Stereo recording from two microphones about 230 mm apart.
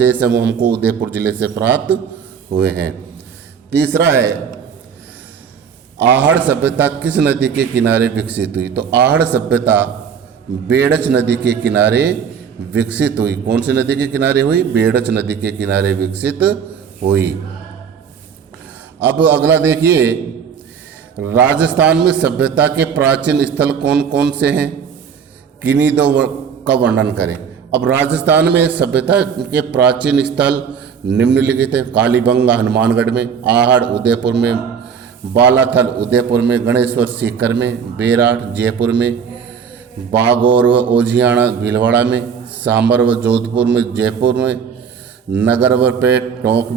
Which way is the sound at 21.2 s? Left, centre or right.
Centre.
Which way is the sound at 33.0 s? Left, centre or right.
Right.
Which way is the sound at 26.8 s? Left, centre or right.
Right.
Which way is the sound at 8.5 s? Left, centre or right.
Right.